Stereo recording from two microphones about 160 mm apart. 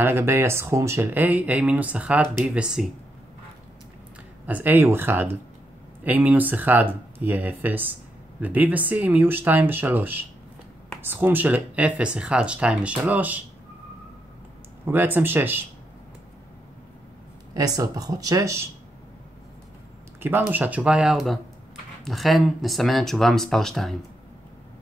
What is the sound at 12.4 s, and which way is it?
Speech, 5° right (ahead or behind).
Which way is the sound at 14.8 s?
15° right (ahead or behind).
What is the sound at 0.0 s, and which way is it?
Speech, 15° right (ahead or behind).